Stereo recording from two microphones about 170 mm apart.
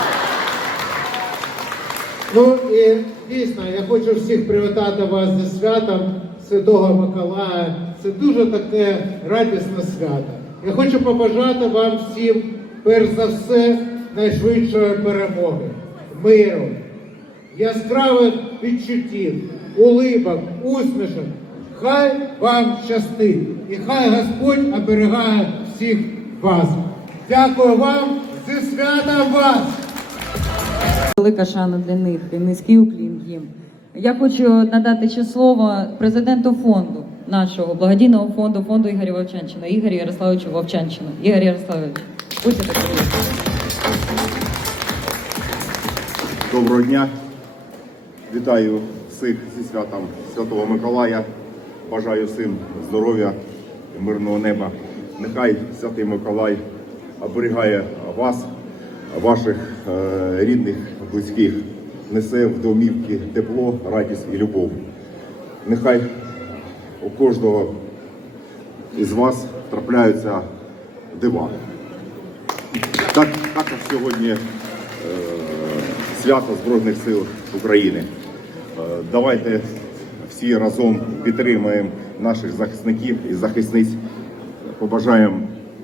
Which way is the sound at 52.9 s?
15° left (ahead or behind).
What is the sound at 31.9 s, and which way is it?
A woman's voice, 15° left (ahead or behind).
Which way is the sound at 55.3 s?
10° left (ahead or behind).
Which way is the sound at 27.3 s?
10° left (ahead or behind).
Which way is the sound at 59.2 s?
20° left (ahead or behind).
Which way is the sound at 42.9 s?
10° right (ahead or behind).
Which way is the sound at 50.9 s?
20° left (ahead or behind).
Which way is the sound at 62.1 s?
20° left (ahead or behind).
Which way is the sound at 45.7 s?
15° right (ahead or behind).